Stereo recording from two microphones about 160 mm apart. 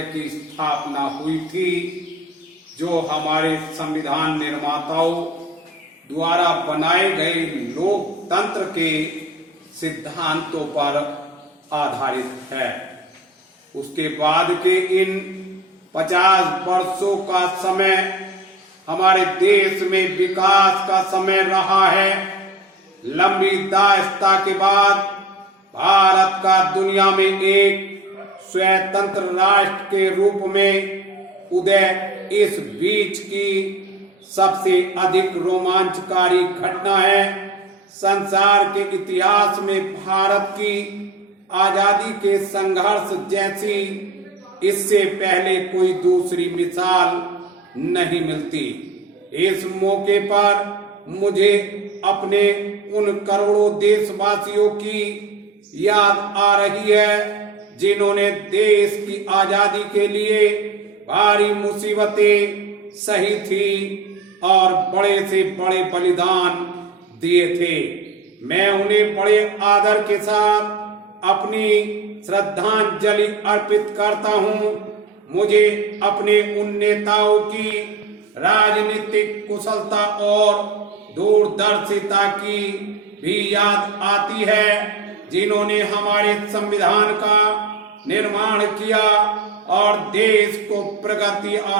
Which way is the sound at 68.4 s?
35° right (ahead or behind).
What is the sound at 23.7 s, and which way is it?
A man's voice, 25° right (ahead or behind).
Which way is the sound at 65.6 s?
35° right (ahead or behind).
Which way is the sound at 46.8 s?
35° right (ahead or behind).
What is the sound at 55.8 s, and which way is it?
A man's voice, 35° right (ahead or behind).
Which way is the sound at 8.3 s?
25° right (ahead or behind).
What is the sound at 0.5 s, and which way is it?
A man's voice, 25° right (ahead or behind).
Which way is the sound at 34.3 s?
30° right (ahead or behind).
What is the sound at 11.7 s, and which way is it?
A man's voice, 20° right (ahead or behind).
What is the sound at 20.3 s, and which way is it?
A man's voice, 20° right (ahead or behind).